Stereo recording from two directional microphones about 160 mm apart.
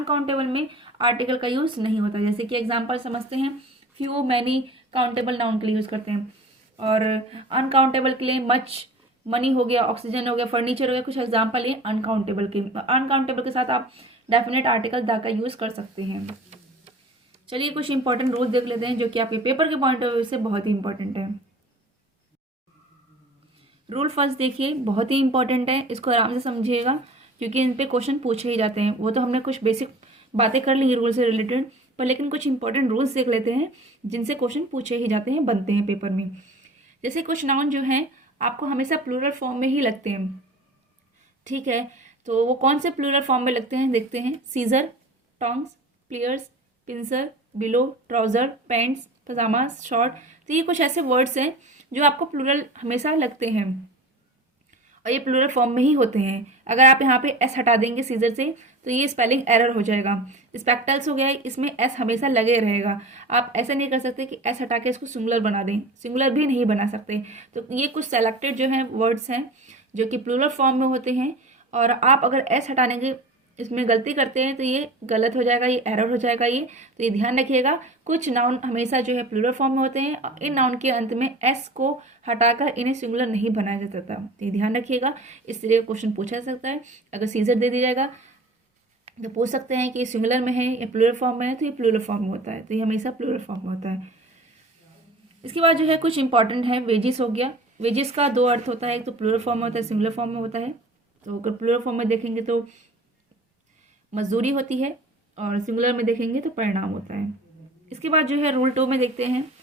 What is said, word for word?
Countable में article का use नहीं होता। जैसे कि एग्जांपल समझते हैं, फ्यू, मैनी काउंटेबल नाउन के लिए यूज करते हैं, और अनकाउंटेबल के लिए मच, मनी हो गया, ऑक्सीजन हो गया, फर्नीचर हो गया। कुछ एग्जांपल है अनकाउंटेबल के। अनकाउंटेबल के साथ आप डेफिनेट आर्टिकल द का यूज कर सकते हैं। चलिए कुछ इंपॉर्टेंट रूल देख लेते हैं जो कि आपके पेपर के पॉइंट ऑफ व्यू से बहुत ही इंपॉर्टेंट है। रूल फर्स्ट देखिए, बहुत ही इंपॉर्टेंट है, इसको आराम से समझिएगा क्योंकि इन पे क्वेश्चन पूछे ही जाते हैं। वो तो हमने कुछ बेसिक बातें कर ली हैं रूल से रिलेटेड, पर लेकिन कुछ इंपॉर्टेंट रूल्स देख लेते हैं जिनसे क्वेश्चन पूछे ही जाते हैं, बनते हैं पेपर में। जैसे कुछ नाउन जो हैं आपको हमेशा प्लूरल फॉर्म में ही लगते हैं, ठीक है, तो वो कौन से प्लूरल फॉर्म में लगते हैं देखते हैं। Scissor, tongs, players, pincer, below, trouser, pants, पजामा, शॉर्ट। तो ये कुछ ऐसे वर्ड्स हैं जो आपको प्लूरल हमेशा लगते हैं और ये प्लूरल फॉर्म में ही होते हैं। अगर आप यहाँ पे एस हटा देंगे सीजर से तो ये स्पेलिंग एरर हो जाएगा। स्पेक्टल्स हो गया, इसमें एस हमेशा लगे रहेगा। आप ऐसा नहीं कर सकते कि एस हटा के इसको सिंगुलर बना दें, सिंगुलर भी नहीं बना सकते। तो ये कुछ सेलेक्टेड जो है वर्ड्स हैं जो कि प्लूरल फॉर्म में होते हैं, और आप अगर एस हटाने के इसमें गलती करते हैं तो ये गलत हो जाएगा, ये एरर हो जाएगा। ये तो ये ध्यान रखिएगा, कुछ नाउन हमेशा जो है प्लूरल फॉर्म में होते हैं और इन नाउन के अंत में एस को हटाकर इन्हें सिंगुलर नहीं बनाया जाता था। तो ये ध्यान रखिएगा, इसलिए क्वेश्चन पूछा जा सकता है। अगर सीजर दे दिया जाएगा तो पूछ सकते हैं कि सिंगुलर में है या प्लूरल फॉर्म में है, तो ये प्लूरल फॉर्म में होता है, तो ये हमेशा प्लूरल फॉर्म में होता है। इसके बाद जो है कुछ इंपॉर्टेंट है, वेजिस हो गया। वेजिस का दो अर्थ होता है, एक तो प्लूरल फॉर्म में होता है, सिंगुलर फॉर्म में होता है। तो अगर प्लूरल फॉर्म में देखेंगे तो मजदूरी होती है और सिंगुलर में देखेंगे तो परिणाम होता है। इसके बाद जो है रूल टू में देखते हैं,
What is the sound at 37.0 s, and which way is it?
A woman's voice, 55° right (ahead or behind).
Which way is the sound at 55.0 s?
50° right (ahead or behind).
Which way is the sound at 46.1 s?
50° right (ahead or behind).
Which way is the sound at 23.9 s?
40° right (ahead or behind).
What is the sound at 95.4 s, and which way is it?
A woman's voice, 35° right (ahead or behind).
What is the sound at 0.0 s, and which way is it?
Speech, 35° right (ahead or behind).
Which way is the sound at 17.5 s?
35° right (ahead or behind).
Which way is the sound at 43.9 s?
45° right (ahead or behind).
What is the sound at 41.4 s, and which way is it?
A woman's voice, 50° right (ahead or behind).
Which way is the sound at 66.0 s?
45° right (ahead or behind).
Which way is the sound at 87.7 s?
45° right (ahead or behind).